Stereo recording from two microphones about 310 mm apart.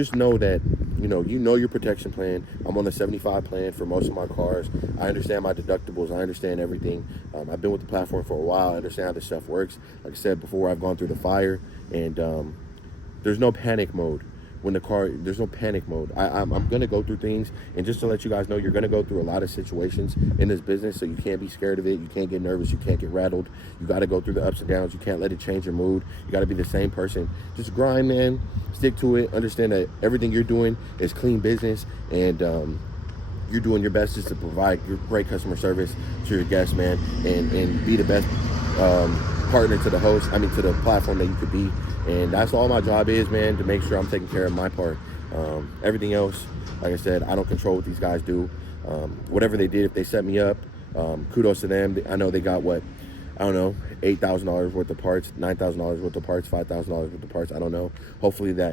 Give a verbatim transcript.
Just know that, you know, you know your protection plan. I'm on the seventy-five plan for most of my cars. I understand my deductibles. I understand everything. Um, I've been with the platform for a while. I understand how this stuff works. Like I said before, I've gone through the fire, and um, there's no panic mode. When the car, there's no panic mode. I, I'm, I'm going to go through things, and just to let you guys know, you're going to go through a lot of situations in this business, so you can't be scared of it. You can't get nervous. You can't get rattled. You got to go through the ups and downs. You can't let it change your mood. You got to be the same person. Just grind, man. Stick to it. Understand that everything you're doing is clean business, and um, you're doing your best just to provide your great customer service to your guests, man, and, and be the best um, partner to the host, I mean, to the platform that you could be. And that's all my job is, man, to make sure I'm taking care of my part. Um, everything else, like I said, I don't control what these guys do. Um, whatever they did, if they set me up, um, kudos to them. I know they got, what, I don't know, eight thousand dollars worth of parts, nine thousand dollars worth of parts, five thousand dollars worth of parts. I don't know. Hopefully that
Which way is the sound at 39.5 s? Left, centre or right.
Centre.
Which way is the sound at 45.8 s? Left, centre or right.
Centre.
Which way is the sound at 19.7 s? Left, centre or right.
Centre.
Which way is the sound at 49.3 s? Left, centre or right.
Centre.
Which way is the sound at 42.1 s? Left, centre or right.
Centre.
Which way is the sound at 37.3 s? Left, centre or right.
Left.